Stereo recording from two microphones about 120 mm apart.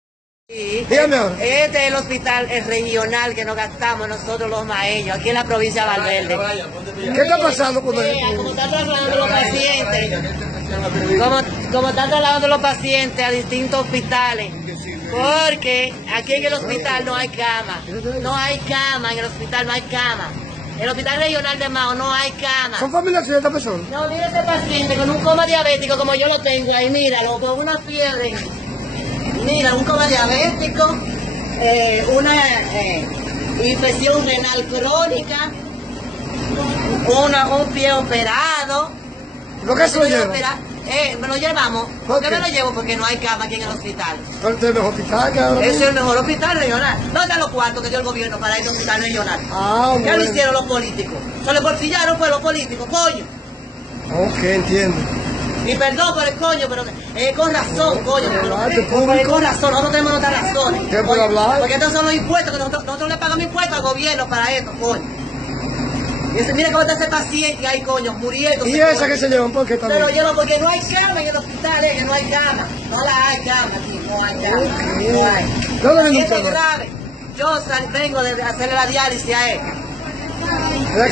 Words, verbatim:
Sí, dígame ahora. Este es el hospital el regional que nos gastamos nosotros los maeños, aquí en la provincia de Valverde. ¿Qué está pasando con el... Como están trasladando los pacientes, como, como están trasladando los pacientes a distintos hospitales, porque aquí en el hospital no hay cama, no hay cama, en el hospital no hay cama. En el hospital regional de Mao no hay cama. ¿Son familiares de esta persona? No, mira este paciente con un coma diabético como yo lo tengo ahí, míralo, con una fiebre. Mira, un coma diabético, eh, una eh, infección renal crónica, una, un pie operado. ¿Lo que se lo lleva? Eh, me lo llevamos. ¿Por qué me lo llevo? Porque no hay cama aquí en el hospital. ¿Cuál es el mejor hospital que ahora? Es el mejor hospital regional. ¿Dónde están los cuartos que dio el gobierno para este hospital regional? Ah, ¿qué bueno. lo hicieron los políticos? Se les bolsillaron pues los políticos, coño. Ok, entiendo. Y perdón por el coño, pero eh, con razón, coño. Pero, con razón, nosotros tenemos nuestras razones. ¿Qué puedo hablar? Porque estos son los impuestos, que nosotros, nosotros le pagamos impuestos al gobierno para esto, coño. Y ese, mira cómo está ese paciente ahí, coño, muriendo. ¿Y esa que se llevan? ¿Por qué también? Se lo llevan porque no hay cama en el hospital, eh, que no hay cama. No la hay cama aquí, no hay cama. Okay. No hay. ¿Dónde es grave? Yo sal, vengo de hacerle la diálisis a él.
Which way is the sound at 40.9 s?
Centre (ahead or behind).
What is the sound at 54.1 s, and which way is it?
Speech, centre (ahead or behind).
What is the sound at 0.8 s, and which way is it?
A woman's voice, centre (ahead or behind).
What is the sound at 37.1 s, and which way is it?
A man's voice, centre (ahead or behind).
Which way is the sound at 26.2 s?
90° left.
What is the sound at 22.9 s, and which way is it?
Speech, 20° right (ahead or behind).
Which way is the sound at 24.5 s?
Centre (ahead or behind).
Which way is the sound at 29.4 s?
Centre (ahead or behind).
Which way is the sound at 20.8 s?
Centre (ahead or behind).